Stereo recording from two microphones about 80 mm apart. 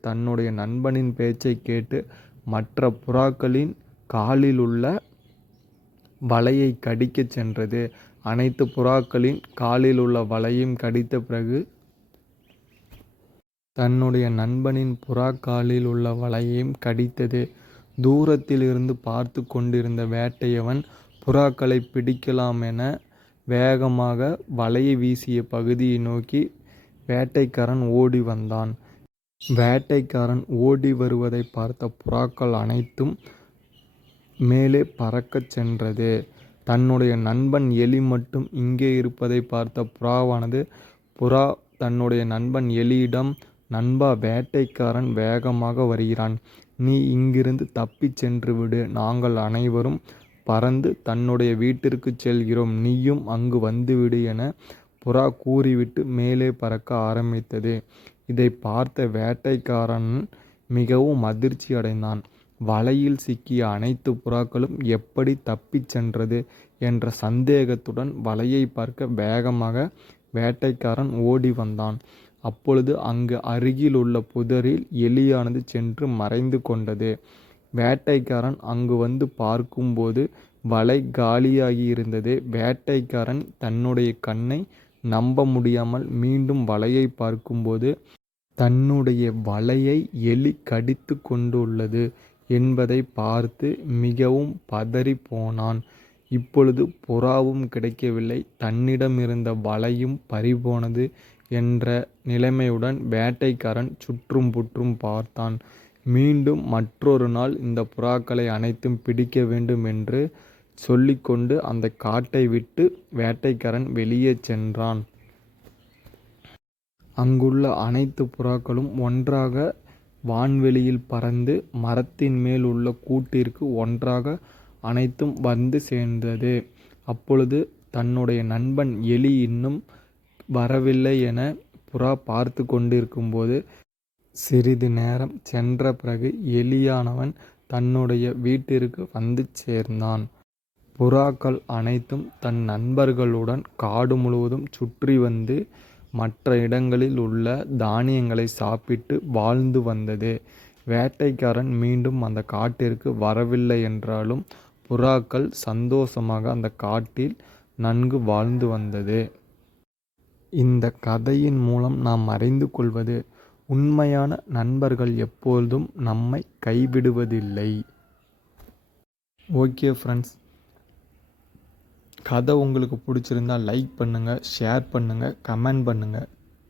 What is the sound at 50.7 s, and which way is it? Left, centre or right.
Speech, left.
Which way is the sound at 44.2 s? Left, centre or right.
Left.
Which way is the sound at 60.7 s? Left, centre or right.
Left.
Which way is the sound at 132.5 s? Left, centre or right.
Left.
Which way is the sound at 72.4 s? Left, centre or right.
Centre.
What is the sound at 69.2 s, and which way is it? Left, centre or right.
Speech, left.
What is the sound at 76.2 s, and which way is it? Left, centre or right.
Speech, left.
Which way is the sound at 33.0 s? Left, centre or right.
Left.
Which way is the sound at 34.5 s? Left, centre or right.
Left.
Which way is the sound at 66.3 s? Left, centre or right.
Left.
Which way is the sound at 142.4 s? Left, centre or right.
Centre.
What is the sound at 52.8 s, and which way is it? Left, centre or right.
Speech, left.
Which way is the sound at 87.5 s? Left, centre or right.
Centre.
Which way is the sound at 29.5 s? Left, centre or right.
Left.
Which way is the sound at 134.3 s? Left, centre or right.
Left.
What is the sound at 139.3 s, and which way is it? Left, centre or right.
Speech, left.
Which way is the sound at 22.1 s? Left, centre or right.
Centre.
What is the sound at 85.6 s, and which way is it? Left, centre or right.
Speech, left.